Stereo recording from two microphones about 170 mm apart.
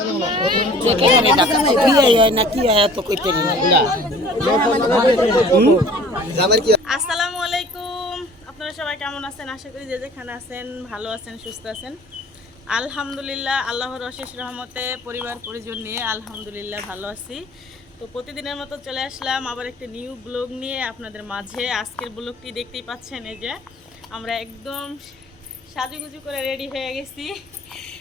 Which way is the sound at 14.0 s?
5° right (ahead or behind).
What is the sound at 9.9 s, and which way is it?
A woman's voice, 10° right (ahead or behind).